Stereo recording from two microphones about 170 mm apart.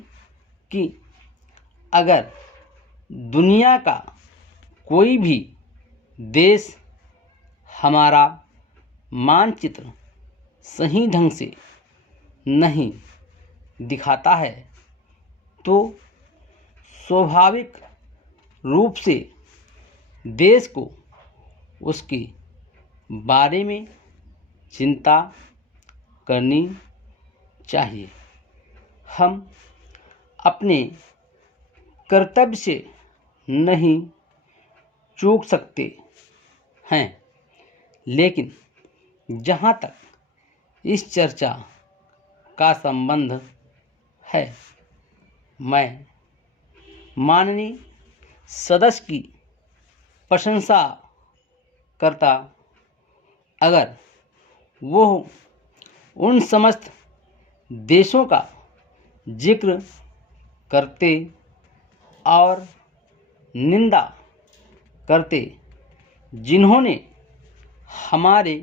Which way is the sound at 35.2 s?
45° left (ahead or behind).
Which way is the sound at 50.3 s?
45° left (ahead or behind).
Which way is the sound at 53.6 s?
45° left (ahead or behind).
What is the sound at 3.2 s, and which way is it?
A man's voice, 45° left (ahead or behind).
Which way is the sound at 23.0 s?
50° left (ahead or behind).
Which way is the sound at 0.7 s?
45° left (ahead or behind).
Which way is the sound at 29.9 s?
45° left (ahead or behind).